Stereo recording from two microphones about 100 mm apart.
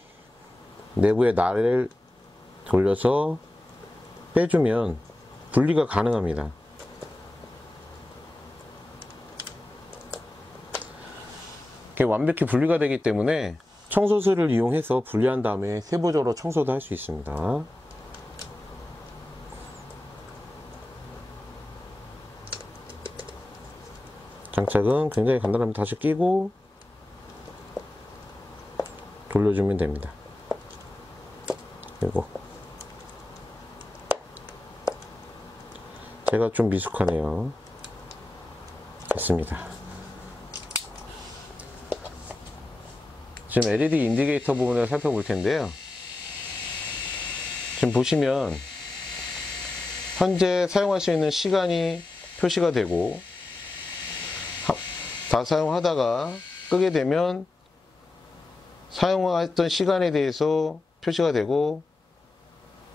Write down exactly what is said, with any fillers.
내부에 나를 돌려서 빼주면 분리가 가능합니다. 완벽히 분리가 되기 때문에 청소술을 이용해서 분리한 다음에 세부적으로 청소도 할 수 있습니다. 장착은 굉장히 간단합니다. 다시 끼고 돌려주면 됩니다. 그리고 제가 좀 미숙하네요. 됐습니다. 지금 엘이디 인디케이터 부분을 살펴볼 텐데요. 지금 보시면 현재 사용할 수 있는 시간이 표시가 되고, 다 사용하다가 끄게 되면 사용했던 시간에 대해서 표시가 되고,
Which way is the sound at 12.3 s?
15° right (ahead or behind).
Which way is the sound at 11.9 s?
20° right (ahead or behind).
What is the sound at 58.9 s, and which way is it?
Speech, centre (ahead or behind).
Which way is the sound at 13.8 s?
20° right (ahead or behind).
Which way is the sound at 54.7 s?
Centre (ahead or behind).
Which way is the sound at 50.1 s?
5° right (ahead or behind).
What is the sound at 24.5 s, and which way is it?
Speech, 15° right (ahead or behind).